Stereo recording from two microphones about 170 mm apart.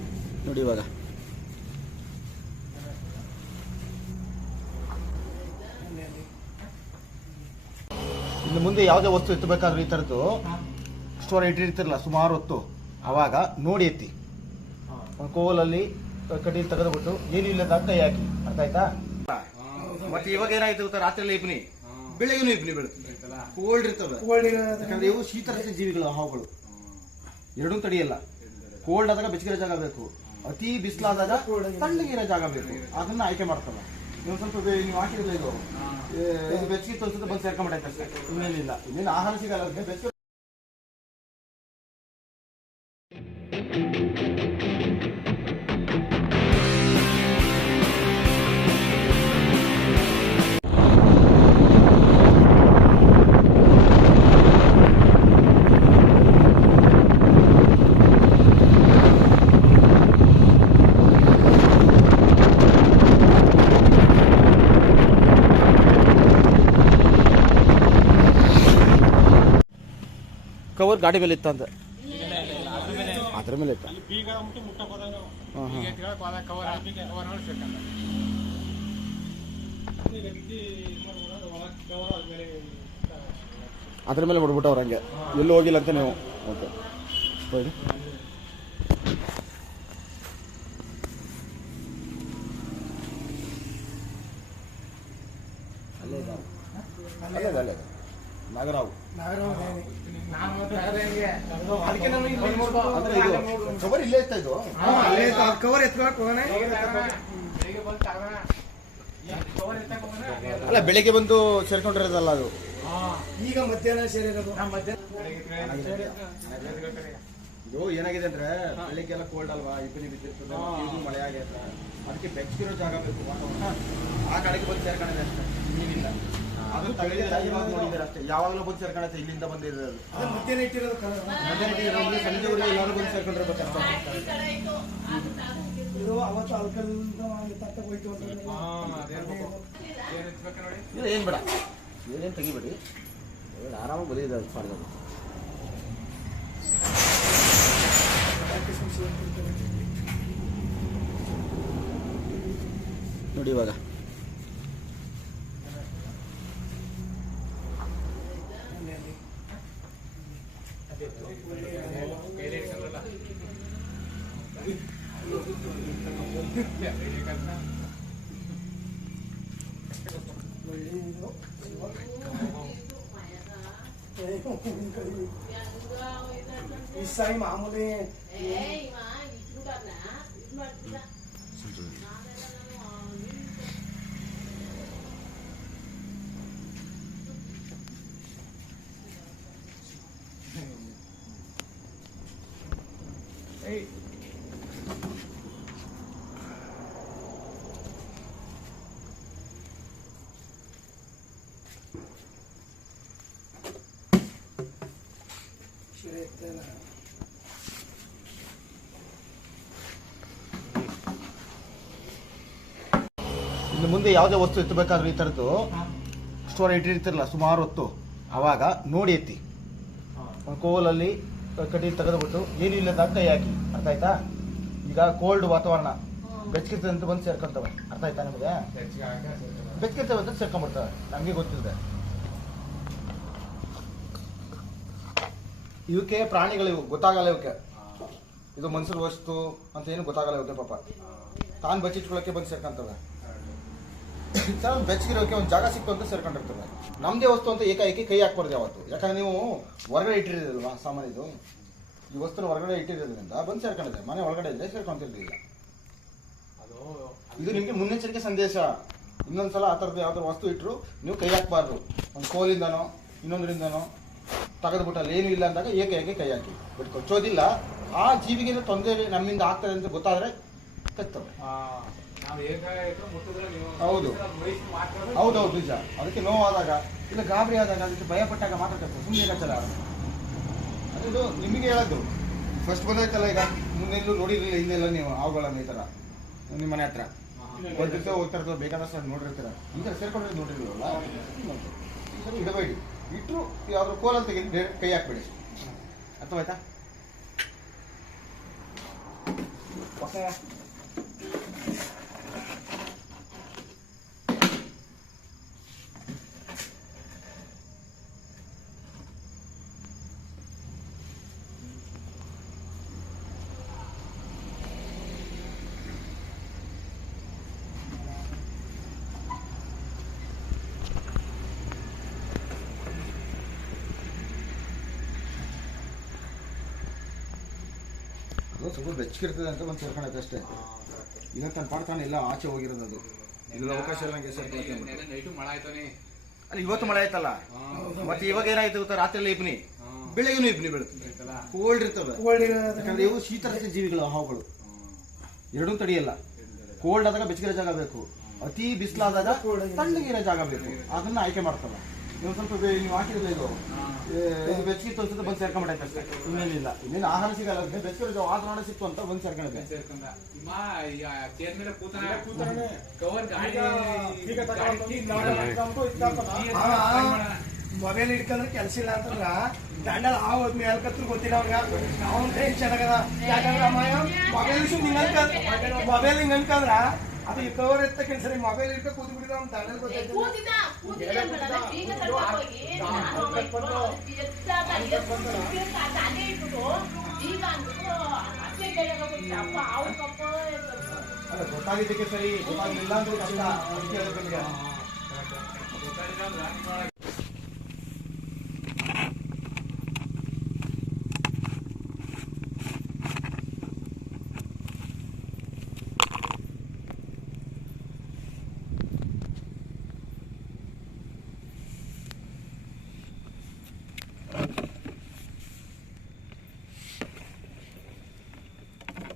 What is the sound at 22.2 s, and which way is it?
A man's voice, 40° right (ahead or behind).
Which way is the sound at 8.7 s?
25° right (ahead or behind).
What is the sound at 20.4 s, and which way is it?
Speech, 20° right (ahead or behind).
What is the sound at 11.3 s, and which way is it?
Speech, 20° right (ahead or behind).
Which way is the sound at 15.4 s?
25° right (ahead or behind).